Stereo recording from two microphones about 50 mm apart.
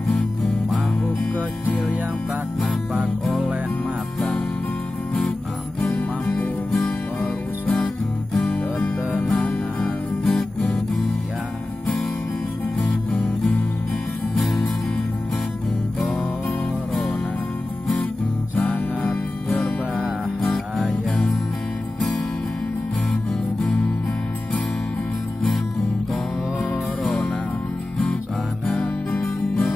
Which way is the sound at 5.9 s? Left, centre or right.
Left.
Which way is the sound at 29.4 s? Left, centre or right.
Centre.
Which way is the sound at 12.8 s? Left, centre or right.
Centre.